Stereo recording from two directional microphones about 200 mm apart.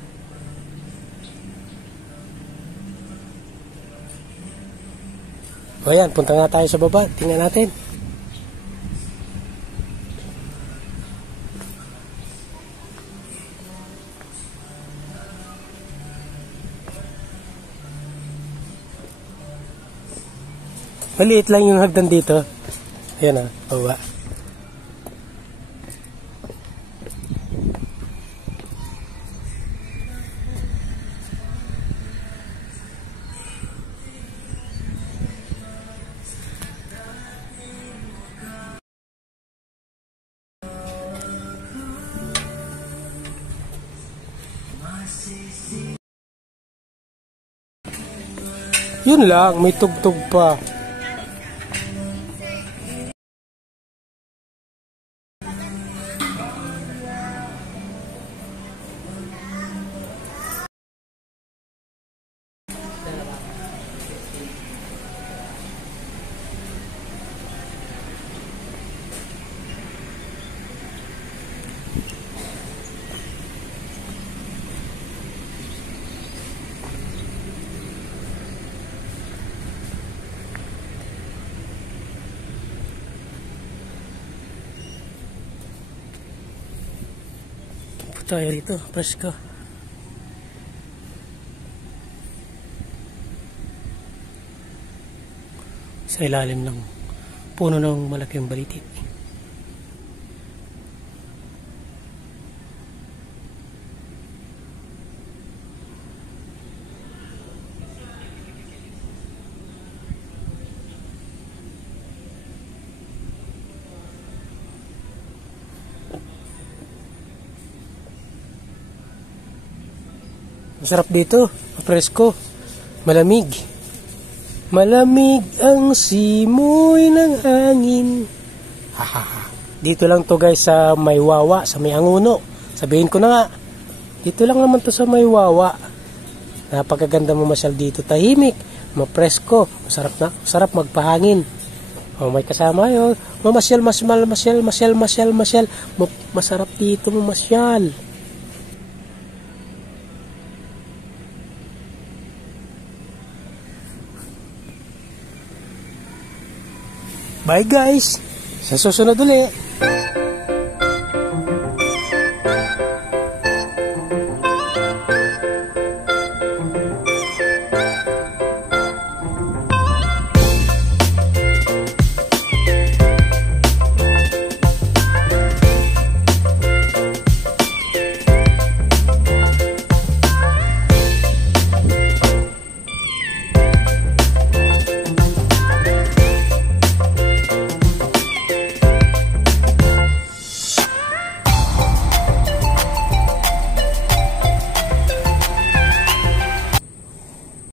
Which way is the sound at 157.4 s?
15° right (ahead or behind).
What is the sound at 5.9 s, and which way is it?
Speech, 25° right (ahead or behind).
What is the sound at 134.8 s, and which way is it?
Speech, 5° right (ahead or behind).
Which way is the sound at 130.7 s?
10° right (ahead or behind).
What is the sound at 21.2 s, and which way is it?
Speech, 10° right (ahead or behind).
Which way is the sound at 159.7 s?
Centre (ahead or behind).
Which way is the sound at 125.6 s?
10° left (ahead or behind).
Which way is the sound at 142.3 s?
10° right (ahead or behind).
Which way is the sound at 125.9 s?
5° right (ahead or behind).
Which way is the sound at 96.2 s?
5° left (ahead or behind).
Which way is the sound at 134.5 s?
10° left (ahead or behind).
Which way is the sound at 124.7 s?
10° right (ahead or behind).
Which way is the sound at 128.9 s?
20° right (ahead or behind).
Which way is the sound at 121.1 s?
15° right (ahead or behind).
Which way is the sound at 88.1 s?
5° left (ahead or behind).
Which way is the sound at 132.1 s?
Centre (ahead or behind).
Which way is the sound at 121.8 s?
Centre (ahead or behind).